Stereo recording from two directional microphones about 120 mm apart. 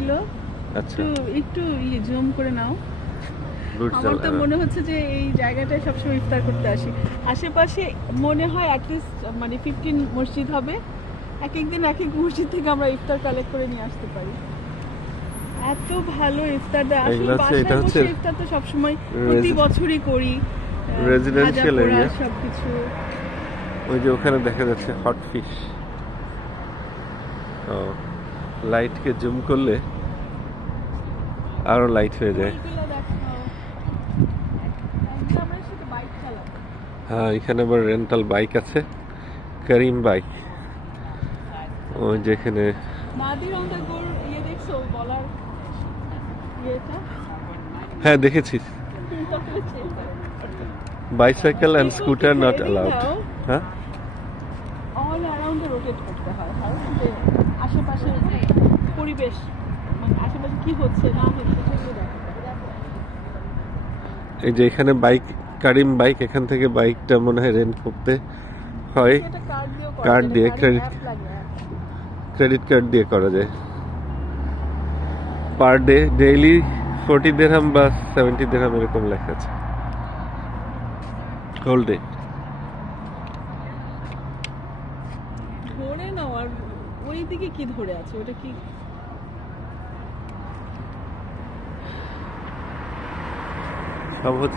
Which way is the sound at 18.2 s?
90° left.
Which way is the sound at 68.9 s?
15° right (ahead or behind).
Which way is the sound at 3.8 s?
5° left (ahead or behind).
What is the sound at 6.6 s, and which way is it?
Speech, 85° left.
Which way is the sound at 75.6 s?
15° right (ahead or behind).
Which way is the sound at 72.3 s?
35° right (ahead or behind).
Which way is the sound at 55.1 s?
60° left (ahead or behind).